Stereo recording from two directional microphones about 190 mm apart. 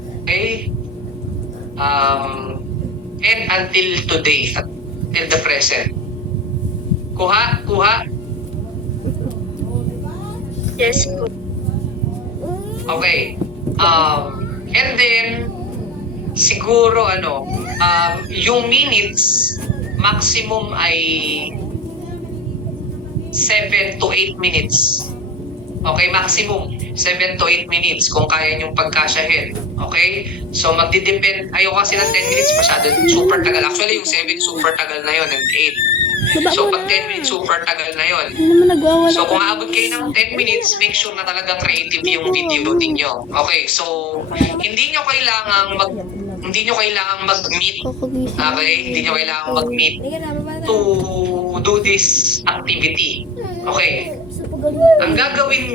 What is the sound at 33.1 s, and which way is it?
Speech, 5° right (ahead or behind).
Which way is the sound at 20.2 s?
5° right (ahead or behind).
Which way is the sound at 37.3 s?
5° right (ahead or behind).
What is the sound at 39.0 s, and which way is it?
A woman's voice, 5° right (ahead or behind).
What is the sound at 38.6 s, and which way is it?
Speech, 20° left (ahead or behind).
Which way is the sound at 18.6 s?
5° right (ahead or behind).